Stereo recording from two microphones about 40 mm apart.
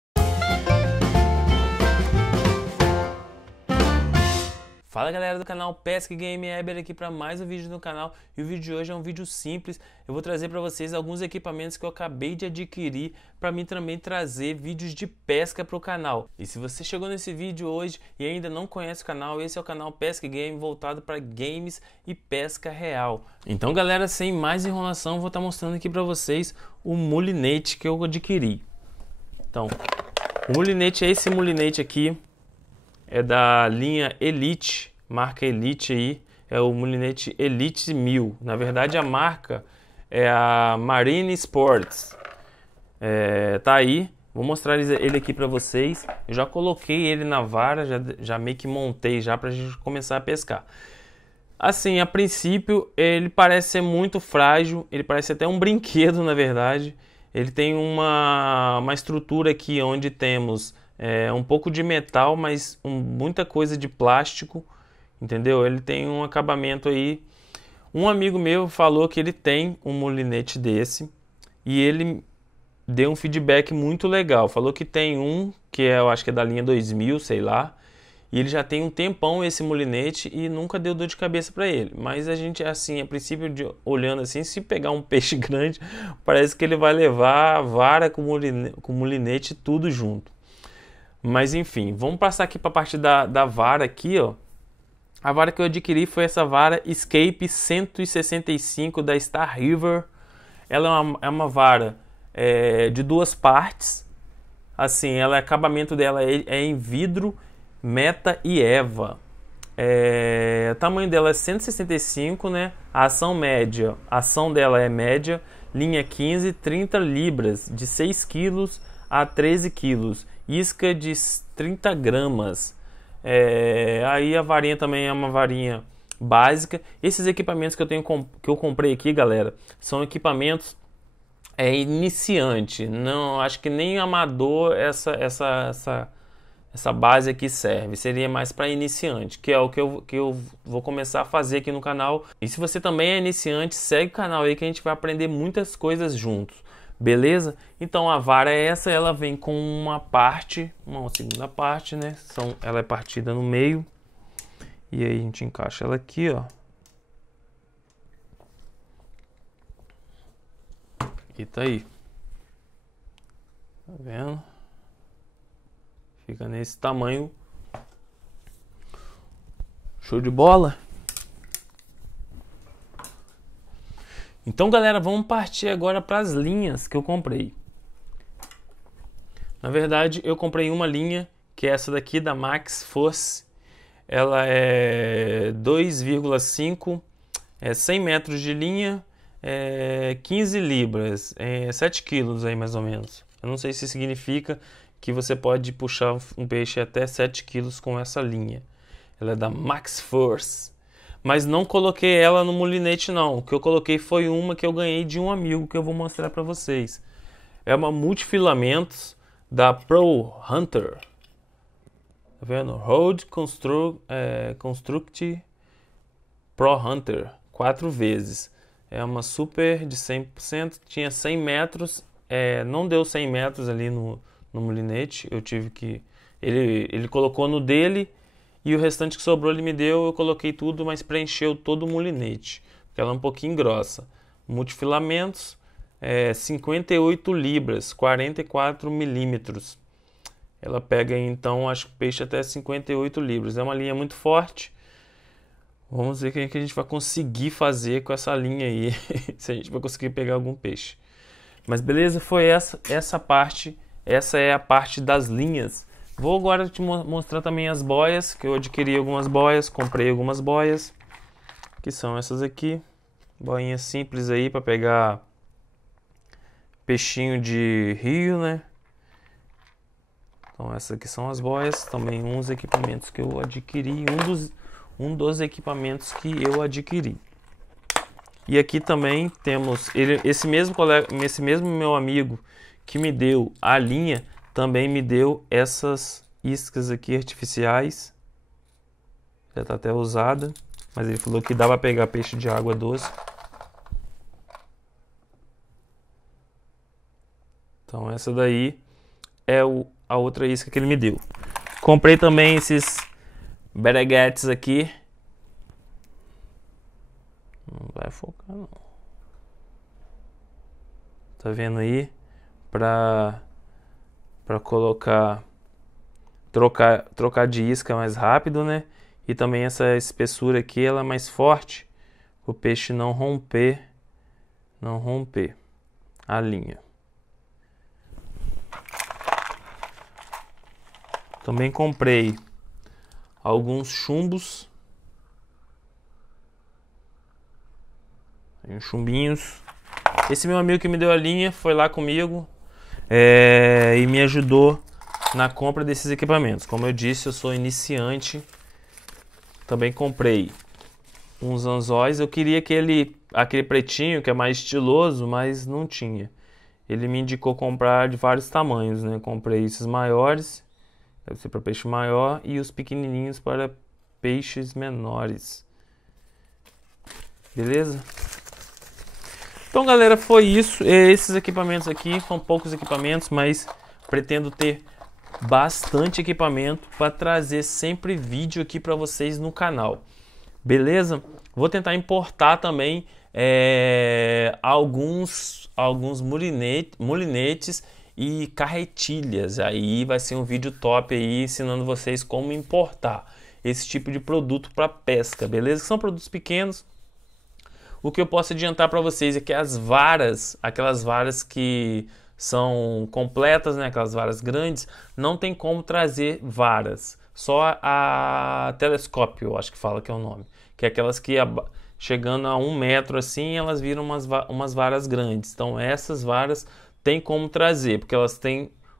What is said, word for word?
Fala galera do canal Pesca Game, Eber aqui para mais um vídeo no canal. E o vídeo de hoje é um vídeo simples. Eu vou trazer para vocês alguns equipamentos que eu acabei de adquirir para mim também trazer vídeos de pesca para o canal. E se você chegou nesse vídeo hoje e ainda não conhece o canal, esse é o canal Pesca Game voltado para games e pesca real. Então galera, sem mais enrolação, vou estar mostrando aqui para vocês o mulinete que eu adquiri. Então, o mulinete é esse mulinete aqui. É da linha Elite, marca Elite aí, é o mulinete Elite mil. Na verdade a marca é a Marine Sports. É, tá aí, vou mostrar ele aqui para vocês. Eu já coloquei ele na vara, já, já meio que montei já pra gente começar a pescar. Assim, a princípio ele parece ser muito frágil, ele parece até um brinquedo na verdade. Ele tem uma, uma estrutura aqui onde temos... É, um pouco de metal, mas um, muita coisa de plástico, entendeu? Ele tem um acabamento aí. Um amigo meu falou que ele tem um mulinete desse e ele deu um feedback muito legal. Falou que tem um que é, eu acho que é da linha dois mil, sei lá, e ele já tem um tempão esse mulinete e nunca deu dor de cabeça para ele. Mas a gente, assim, a princípio, de, olhando assim, se pegar um peixe grande, parece que ele vai levar a vara com mulinete, com mulinete tudo junto. Mas enfim, vamos passar aqui para a parte da, da vara aqui, ó. A vara que eu adquiri foi essa vara Escape cento e sessenta e cinco da Star River. Ela é uma, é uma vara é, de duas partes. Assim, ela, o acabamento dela é, é em vidro, Meta e Eva. É, o tamanho dela é cento e sessenta e cinco, né? A ação média, a ação dela é média, linha quinze, trinta libras, de seis quilos a treze quilos. Isca de trinta gramas. É, aí a varinha também é uma varinha básica. Esses equipamentos que eu, tenho, que eu comprei aqui, galera, são equipamentos é, iniciante. Não, acho que nem amador essa, essa, essa, essa base aqui serve. Seria mais para iniciante, que é o que eu, que eu vou começar a fazer aqui no canal. E se você também é iniciante, segue o canal aí que a gente vai aprender muitas coisas juntos. Beleza? Então a vara é essa, ela vem com uma parte, uma segunda parte, né? São, ela é partida no meio. E aí a gente encaixa ela aqui, ó. E tá aí. Tá vendo? Fica nesse tamanho. Show de bola? Então galera, vamos partir agora para as linhas que eu comprei. Na verdade eu comprei uma linha que é essa daqui da Max Force. Ela é dois vírgula cinco, é cem metros de linha, é quinze libras, é sete quilos aí mais ou menos. Eu não sei se significa que você pode puxar um peixe até sete quilos com essa linha. Ela é da Max Force. Mas não coloquei ela no mulinete não. O que eu coloquei foi uma que eu ganhei de um amigo que eu vou mostrar para vocês. É uma multifilamentos da Pro Hunter. Tá vendo? Road Construct, é, Construct Pro Hunter, quatro vezes. É uma super de cem por cento, tinha cem metros, é, não deu cem metros ali no, no molinete, eu tive que... Ele, ele colocou no dele e o restante que sobrou ele me deu, eu coloquei tudo, mas preencheu todo o molinete, porque ela é um pouquinho grossa. Multifilamentos, é, cinquenta e oito libras, quarenta e quatro milímetros. Ela pega então, acho que peixe até cinquenta e oito libras, é uma linha muito forte. Vamos ver o que a gente vai conseguir fazer com essa linha aí, se a gente vai conseguir pegar algum peixe. Mas beleza, foi essa, essa parte, essa é a parte das linhas. Vou agora te mostrar também as boias, que eu adquiri algumas boias, comprei algumas boias, que são essas aqui. Boinhas simples aí para pegar peixinho de rio, né? Então essas aqui são as boias, também uns equipamentos que eu adquiri, um dos... um dos equipamentos que eu adquiri. E aqui também temos ele, esse mesmo colega, esse mesmo meu amigo que me deu a linha, também me deu essas iscas aqui artificiais. Já está até usada, mas ele falou que dá para pegar peixe de água doce. Então essa daí é o, a outra isca que ele me deu. Comprei também esses bereguetes aqui. Não vai focar não. Tá vendo aí? Pra, pra colocar, trocar, trocar de isca mais rápido, né? E também essa espessura aqui, ela é mais forte, o peixe não romper, não romper a linha. Também comprei alguns chumbos, uns chumbinhos. Esse meu amigo que me deu a linha foi lá comigo é, e me ajudou na compra desses equipamentos. Como eu disse, eu sou iniciante. Também comprei uns anzóis. Eu queria aquele, aquele pretinho que é mais estiloso, mas não tinha. Ele me indicou comprar de vários tamanhos, né? Comprei esses maiores, deve ser para peixe maior, e os pequenininhos para peixes menores. Beleza? Então, galera, foi isso. Esses equipamentos aqui são poucos equipamentos, mas pretendo ter bastante equipamento para trazer sempre vídeo aqui para vocês no canal. Beleza? Vou tentar importar também é, alguns, alguns mulinete, mulinetes e carretilhas. Aí vai ser um vídeo top aí ensinando vocês como importar esse tipo de produto para pesca, beleza? São produtos pequenos. O que eu posso adiantar para vocês é que as varas, aquelas varas que são completas, né, aquelas varas grandes, não tem como trazer varas. Só a telescópio, eu acho que fala que é o nome, que é aquelas que chegando a um metro assim, elas viram umas, umas varas grandes. Então essas varas tem como trazer, porque elas têm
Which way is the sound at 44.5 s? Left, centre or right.
Left.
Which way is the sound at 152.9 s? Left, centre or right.
Centre.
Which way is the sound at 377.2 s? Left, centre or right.
Centre.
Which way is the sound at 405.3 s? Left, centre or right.
Centre.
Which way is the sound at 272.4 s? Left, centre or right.
Left.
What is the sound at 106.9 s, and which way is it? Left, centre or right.
Speech, centre.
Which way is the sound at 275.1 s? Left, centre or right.
Right.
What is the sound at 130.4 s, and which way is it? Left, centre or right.
Speech, left.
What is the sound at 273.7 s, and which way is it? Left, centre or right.
Speech, centre.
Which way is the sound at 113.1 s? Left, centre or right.
Left.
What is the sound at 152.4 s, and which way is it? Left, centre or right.
Speech, centre.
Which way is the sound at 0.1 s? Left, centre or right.
Centre.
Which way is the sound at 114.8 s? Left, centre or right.
Centre.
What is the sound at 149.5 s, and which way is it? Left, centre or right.
Speech, right.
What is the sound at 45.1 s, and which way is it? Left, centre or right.
Speech, left.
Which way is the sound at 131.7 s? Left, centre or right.
Centre.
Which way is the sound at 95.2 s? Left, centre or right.
Centre.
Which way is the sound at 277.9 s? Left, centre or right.
Centre.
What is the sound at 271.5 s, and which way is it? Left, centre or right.
Speech, centre.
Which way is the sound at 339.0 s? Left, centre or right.
Centre.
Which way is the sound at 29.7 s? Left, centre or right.
Centre.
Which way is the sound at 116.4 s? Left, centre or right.
Left.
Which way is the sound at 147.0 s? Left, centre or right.
Centre.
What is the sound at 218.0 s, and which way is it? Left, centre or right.
Speech, centre.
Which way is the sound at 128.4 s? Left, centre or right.
Left.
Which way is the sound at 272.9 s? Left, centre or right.
Left.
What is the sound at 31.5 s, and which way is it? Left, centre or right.
Speech, left.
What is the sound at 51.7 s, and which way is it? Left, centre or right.
Speech, centre.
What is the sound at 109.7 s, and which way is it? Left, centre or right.
Speech, centre.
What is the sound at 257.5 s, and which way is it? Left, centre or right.
Speech, right.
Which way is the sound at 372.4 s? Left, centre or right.
Centre.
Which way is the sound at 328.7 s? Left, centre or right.
Centre.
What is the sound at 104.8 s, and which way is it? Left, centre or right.
Speech, centre.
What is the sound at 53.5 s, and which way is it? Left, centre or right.
Speech, centre.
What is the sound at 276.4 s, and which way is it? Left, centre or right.
Speech, centre.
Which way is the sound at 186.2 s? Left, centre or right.
Centre.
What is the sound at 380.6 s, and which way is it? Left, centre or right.
Speech, left.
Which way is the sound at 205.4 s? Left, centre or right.
Left.